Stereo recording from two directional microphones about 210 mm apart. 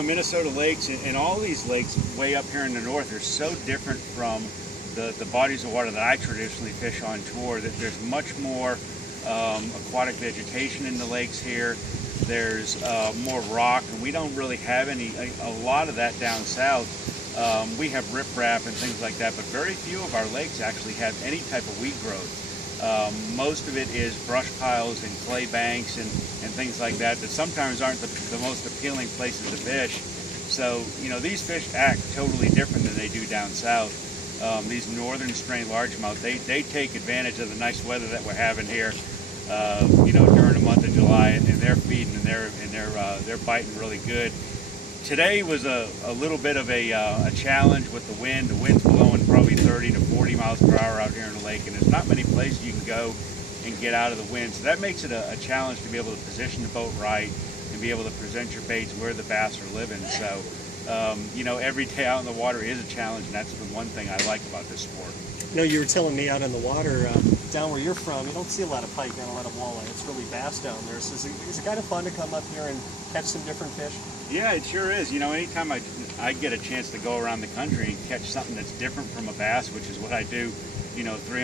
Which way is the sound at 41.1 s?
Centre (ahead or behind).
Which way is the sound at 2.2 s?
15° right (ahead or behind).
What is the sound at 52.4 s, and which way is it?
Speech, centre (ahead or behind).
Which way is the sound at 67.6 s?
20° left (ahead or behind).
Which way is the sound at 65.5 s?
45° left (ahead or behind).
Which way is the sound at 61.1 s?
Centre (ahead or behind).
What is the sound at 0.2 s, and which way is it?
Speech, 50° right (ahead or behind).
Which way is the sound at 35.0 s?
Centre (ahead or behind).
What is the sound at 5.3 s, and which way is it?
Speech, centre (ahead or behind).